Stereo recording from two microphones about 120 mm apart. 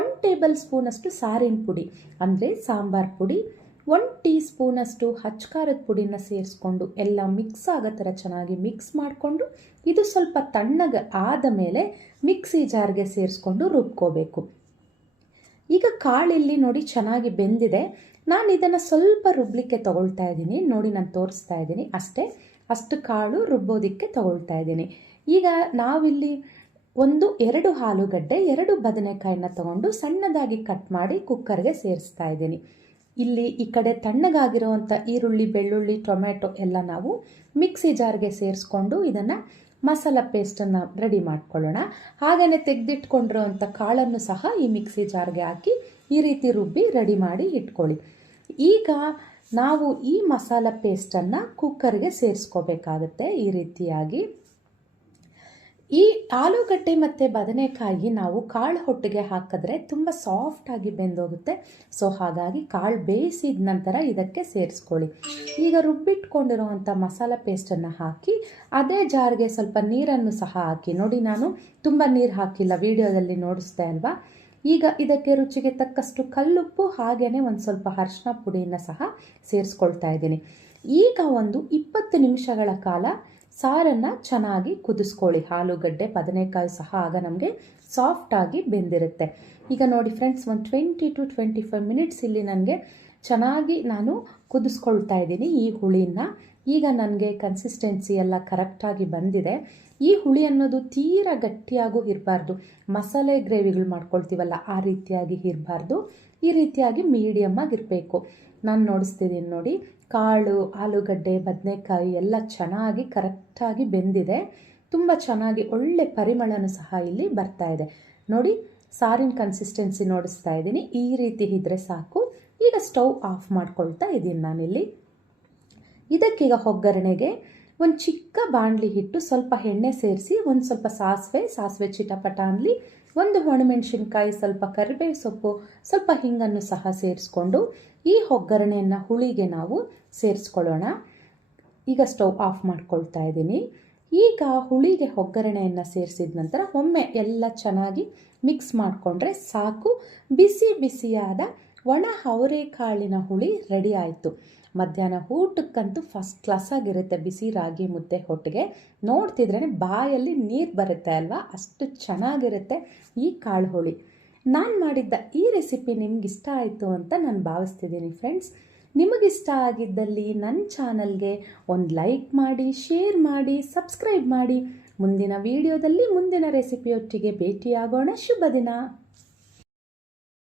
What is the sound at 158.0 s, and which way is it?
A woman's voice, 35° right (ahead or behind).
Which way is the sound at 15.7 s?
30° right (ahead or behind).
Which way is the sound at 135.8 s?
30° right (ahead or behind).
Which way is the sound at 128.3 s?
30° right (ahead or behind).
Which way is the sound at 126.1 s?
30° right (ahead or behind).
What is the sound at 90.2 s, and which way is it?
A woman's voice, 30° right (ahead or behind).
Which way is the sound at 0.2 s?
30° right (ahead or behind).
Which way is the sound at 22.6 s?
30° right (ahead or behind).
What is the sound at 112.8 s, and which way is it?
A woman's voice, 30° right (ahead or behind).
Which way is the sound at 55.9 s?
35° right (ahead or behind).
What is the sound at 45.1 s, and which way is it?
A woman's voice, 40° right (ahead or behind).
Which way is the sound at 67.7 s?
30° right (ahead or behind).